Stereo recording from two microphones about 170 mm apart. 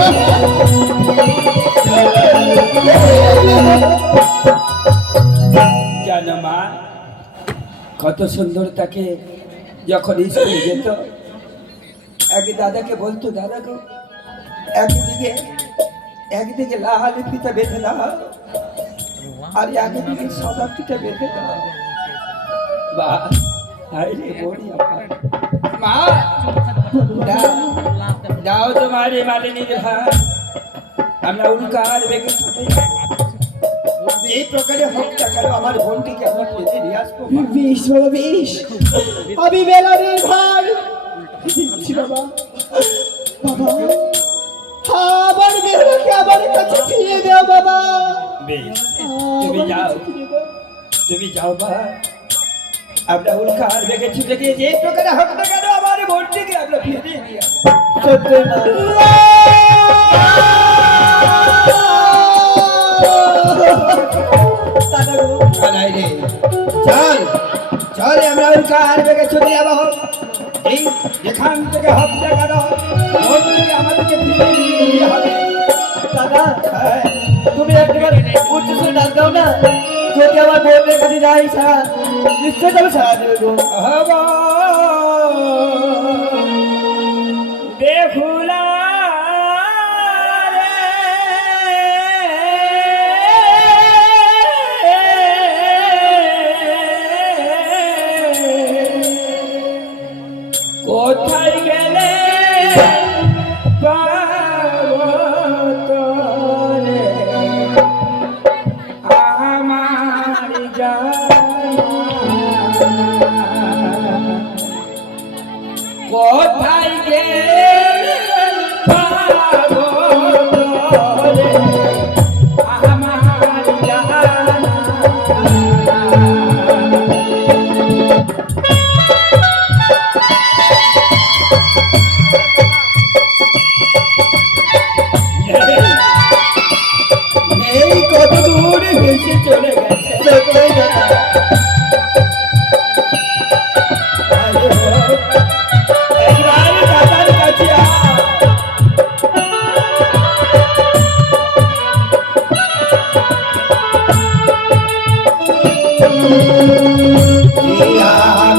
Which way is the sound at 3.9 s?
50° right (ahead or behind).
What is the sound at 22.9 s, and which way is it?
Speech, 50° right (ahead or behind).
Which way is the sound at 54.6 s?
50° right (ahead or behind).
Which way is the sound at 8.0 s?
50° right (ahead or behind).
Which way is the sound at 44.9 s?
50° right (ahead or behind).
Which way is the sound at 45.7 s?
50° right (ahead or behind).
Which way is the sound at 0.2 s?
45° right (ahead or behind).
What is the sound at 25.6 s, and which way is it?
Music, 50° right (ahead or behind).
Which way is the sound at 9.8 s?
50° right (ahead or behind).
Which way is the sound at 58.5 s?
50° right (ahead or behind).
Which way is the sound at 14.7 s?
50° right (ahead or behind).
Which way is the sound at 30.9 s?
50° right (ahead or behind).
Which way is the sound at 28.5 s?
50° right (ahead or behind).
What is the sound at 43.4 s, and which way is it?
Speech, 50° right (ahead or behind).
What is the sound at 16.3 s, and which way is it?
A man's voice, 50° right (ahead or behind).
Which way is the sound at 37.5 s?
50° right (ahead or behind).